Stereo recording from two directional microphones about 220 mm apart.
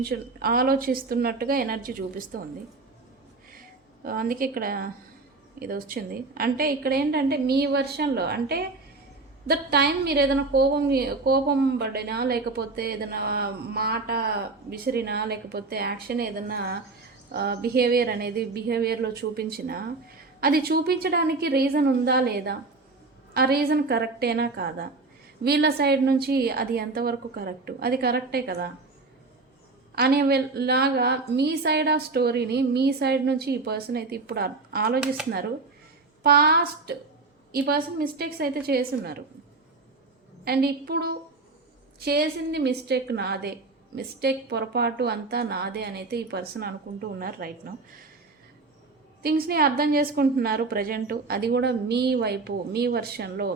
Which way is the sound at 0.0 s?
45° right (ahead or behind).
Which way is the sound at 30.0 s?
45° right (ahead or behind).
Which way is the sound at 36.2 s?
45° right (ahead or behind).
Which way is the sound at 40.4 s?
45° right (ahead or behind).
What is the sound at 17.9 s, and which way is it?
A woman's voice, 45° right (ahead or behind).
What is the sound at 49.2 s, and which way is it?
A woman's voice, 45° right (ahead or behind).